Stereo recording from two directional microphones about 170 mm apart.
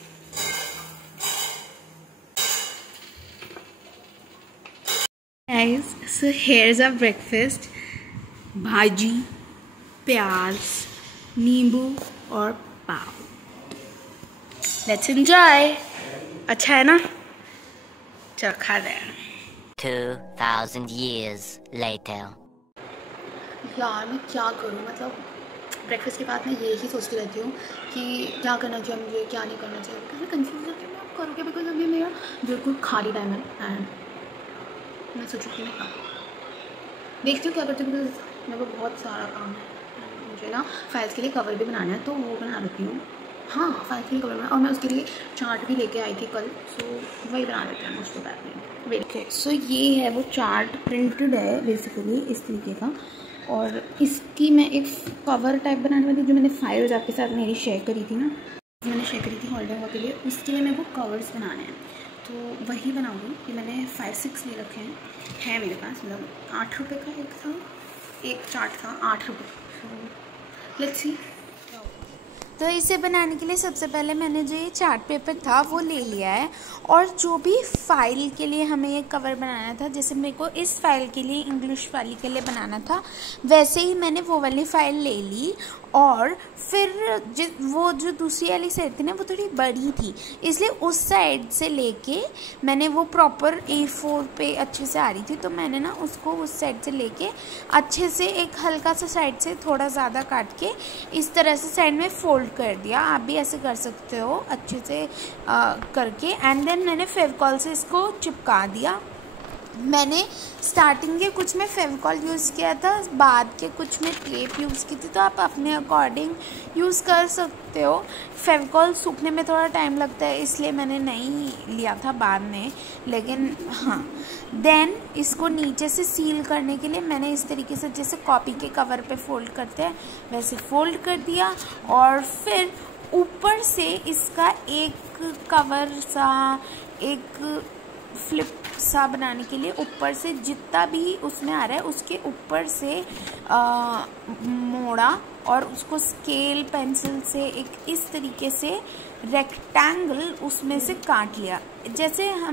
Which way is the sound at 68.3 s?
5° left (ahead or behind).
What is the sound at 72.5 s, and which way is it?
A woman's voice, 25° right (ahead or behind).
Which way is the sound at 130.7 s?
10° right (ahead or behind).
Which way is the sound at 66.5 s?
5° left (ahead or behind).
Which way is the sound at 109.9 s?
20° right (ahead or behind).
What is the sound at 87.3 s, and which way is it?
A woman's voice, 20° right (ahead or behind).